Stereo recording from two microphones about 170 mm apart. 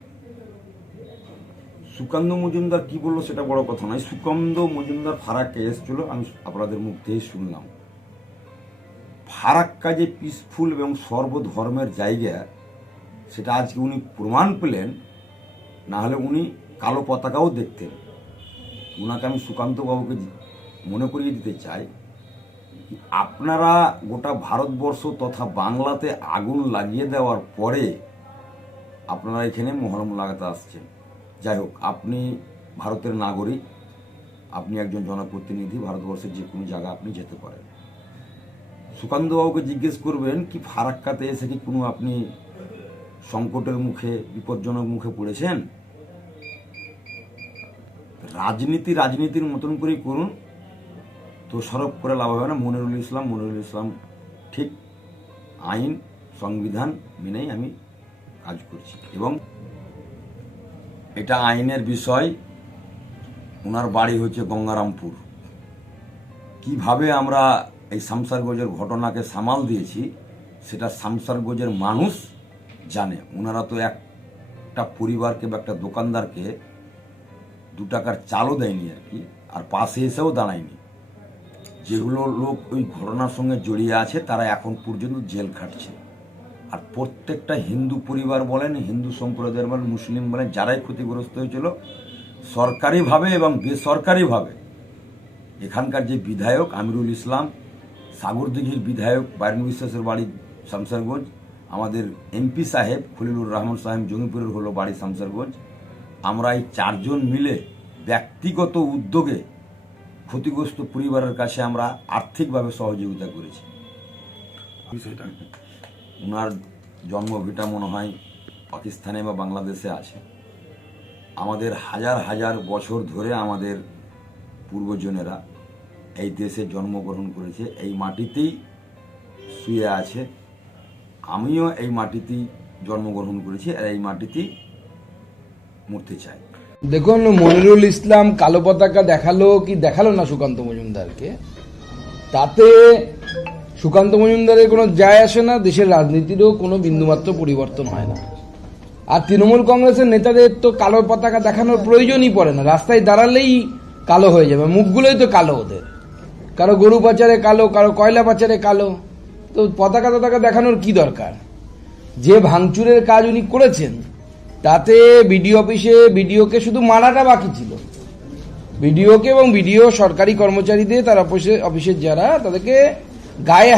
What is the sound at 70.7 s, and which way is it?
Speech, 15° left (ahead or behind).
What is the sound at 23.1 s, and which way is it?
A man's voice, 20° left (ahead or behind).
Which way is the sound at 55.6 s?
15° left (ahead or behind).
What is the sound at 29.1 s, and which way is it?
A man's voice, 20° left (ahead or behind).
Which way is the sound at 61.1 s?
15° left (ahead or behind).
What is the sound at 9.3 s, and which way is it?
A man's voice, 15° left (ahead or behind).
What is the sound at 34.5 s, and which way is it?
Speech, 15° left (ahead or behind).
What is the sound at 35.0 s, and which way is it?
A man's voice, 5° left (ahead or behind).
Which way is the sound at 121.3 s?
10° left (ahead or behind).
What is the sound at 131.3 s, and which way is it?
Speech, 10° left (ahead or behind).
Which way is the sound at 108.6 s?
15° left (ahead or behind).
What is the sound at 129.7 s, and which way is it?
A man's voice, 15° left (ahead or behind).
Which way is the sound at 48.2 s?
10° left (ahead or behind).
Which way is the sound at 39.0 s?
20° left (ahead or behind).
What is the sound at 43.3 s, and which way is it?
Speech, 15° left (ahead or behind).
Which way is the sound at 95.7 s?
10° left (ahead or behind).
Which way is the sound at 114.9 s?
10° left (ahead or behind).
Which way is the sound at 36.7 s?
15° left (ahead or behind).